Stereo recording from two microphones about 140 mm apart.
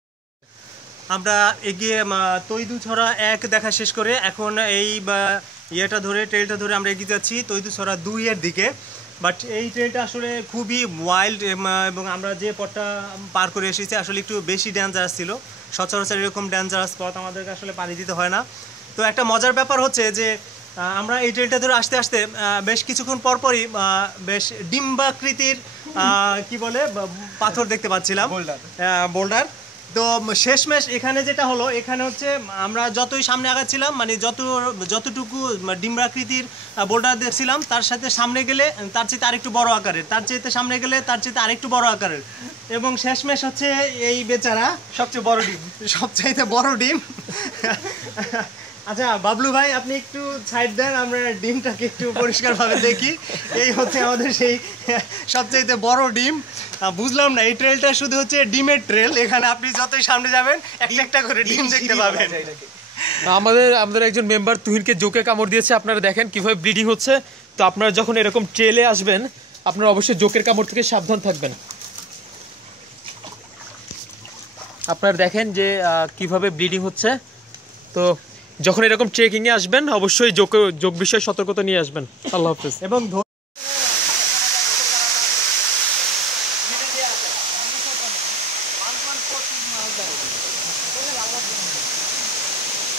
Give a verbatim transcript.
আমরা এগিয়ে তৈদুছড়া এক দেখা শেষ করে এখন এই ইয়েটা ধরে ট্রেলটা ধরে আমরা এগিয়ে যাচ্ছি তৈদুছড়া দুই এর দিকে। বাট এই ট্রেলটা আসলে খুবই ওয়াইল্ড এবং আমরা যে পথটা পার করে এসেছি আসলে একটু বেশি ডেঞ্জারাস ছিল। সচরাচর এরকম ডেঞ্জারাস পথ আমাদেরকে আসলে পাড়ি দিতে হয় না। তো একটা মজার ব্যাপার হচ্ছে যে আমরা এই ট্রেলটা ধরে আসতে আসতে বেশ কিছুক্ষণ পরপরই বেশ ডিম্বাকৃতির কি বলে পাথর দেখতে পাচ্ছিলাম, বোল্ডার। তো শেষমেশ এখানে যেটা হলো, এখানে হচ্ছে আমরা যতই সামনে আগাচ্ছিলাম মানে যত যতটুকু ডিম্বাকৃতির বোল্ডার দেখছিলাম তার সাথে সামনে গেলে তার চাইতে আরেকটু বড় আকারের, তার চাইতে সামনে গেলে তার চাইতে আরেকটু বড় আকারের, এবং শেষমেশ হচ্ছে এই বেচারা সবচেয়ে বড় ডিম, সবচাইতে বড় ডিম। আচ্ছা বাবলু ভাই আপনি একটু সাইড দেন, আমরা ডিমটাকে একটু পরিষ্কারভাবে দেখি। এই হচ্ছে আমাদের সেই সবচাইতে বড় ডিম। বুঝলাম না এই ট্রেলটা শুধু হচ্ছে ডিমের ট্রেল, এখানে আপনি যতই সামনে যাবেন একটা একটা করে ডিম দেখতে পাবেন। আমাদের আমাদের একজন মেম্বার তুহিনকে জোকে কামড় দিয়েছে, আপনারা দেখেন কিভাবে ব্লিডিং হচ্ছে। তো আপনারা যখন এরকম ট্রেলে আসবেন আপনারা অবশ্যই জোকের কামড় থেকে সাবধান থাকবেন। আপনারা দেখেন যে কিভাবে ব্লিডিং হচ্ছে। তো যখন এরকম ট্রেকিংয়ে আসবেন অবশ্যই যোগ যোগ বিষয়ে সতর্কতা নিয়ে আসবেন। আল্লাহ হাফেজ। এবং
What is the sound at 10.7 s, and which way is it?
Speech, 20° left (ahead or behind).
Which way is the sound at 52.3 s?
40° left (ahead or behind).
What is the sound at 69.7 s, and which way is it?
Honk, 35° right (ahead or behind).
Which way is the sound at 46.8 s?
35° left (ahead or behind).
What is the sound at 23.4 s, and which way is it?
A man's voice, 25° left (ahead or behind).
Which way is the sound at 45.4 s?
40° left (ahead or behind).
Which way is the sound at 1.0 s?
Centre (ahead or behind).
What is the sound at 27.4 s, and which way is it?
A man's voice, 25° left (ahead or behind).